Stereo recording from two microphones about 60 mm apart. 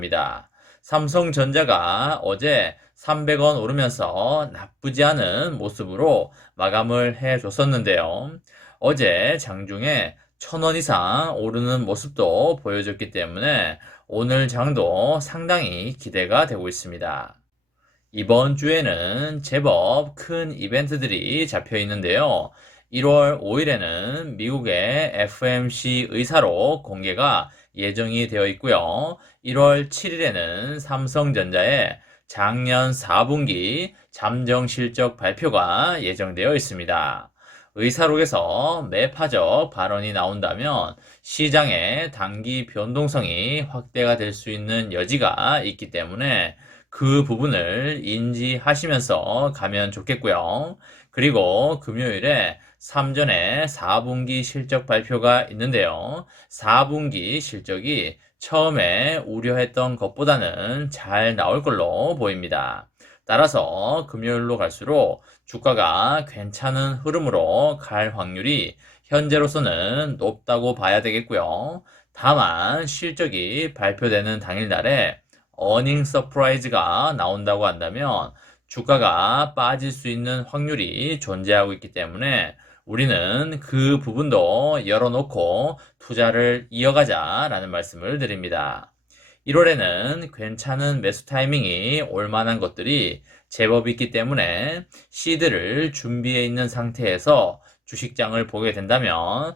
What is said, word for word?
입니다. 삼성전자가 어제 삼백 원 오르면서 나쁘지 않은 모습으로 마감을 해줬었는데요. 어제 장중에 천 원 이상 오르는 모습도 보여줬기 때문에 오늘 장도 상당히 기대가 되고 있습니다. 이번 주에는 제법 큰 이벤트들이 잡혀 있는데요. 일월 오일에는 미국의 에프 오 엠 씨 의사로 공개가 예정이 되어 있고요. 일월 칠일에는 삼성전자의 작년 사 분기 잠정 실적 발표가 예정되어 있습니다. 의사록에서 매파적 발언이 나온다면 시장의 단기 변동성이 확대가 될 수 있는 여지가 있기 때문에 그 부분을 인지하시면서 가면 좋겠고요. 그리고 금요일에 삼전에 사 분기 실적 발표가 있는데요. 사 분기 실적이 처음에 우려했던 것보다는 잘 나올 걸로 보입니다. 따라서 금요일로 갈수록 주가가 괜찮은 흐름으로 갈 확률이 현재로서는 높다고 봐야 되겠고요. 다만 실적이 발표되는 당일날에 어닝 서프라이즈가 나온다고 한다면 주가가 빠질 수 있는 확률이 존재하고 있기 때문에 우리는 그 부분도 열어놓고 투자를 이어가자라는 말씀을 드립니다. 일월에는 괜찮은 매수 타이밍이 올 만한 것들이 제법 있기 때문에 시드를 준비해 있는 상태에서 주식장을 보게 된다면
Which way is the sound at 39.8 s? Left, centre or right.
Left.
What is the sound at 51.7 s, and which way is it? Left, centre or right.
Speech, left.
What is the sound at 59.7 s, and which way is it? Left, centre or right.
Speech, left.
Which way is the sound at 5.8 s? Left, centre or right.
Left.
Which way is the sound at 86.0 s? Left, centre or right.
Left.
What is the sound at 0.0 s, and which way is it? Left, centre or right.
Speech, left.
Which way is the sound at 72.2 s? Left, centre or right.
Left.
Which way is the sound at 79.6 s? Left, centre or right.
Left.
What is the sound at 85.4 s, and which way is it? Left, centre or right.
Speech, centre.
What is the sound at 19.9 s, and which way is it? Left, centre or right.
Speech, left.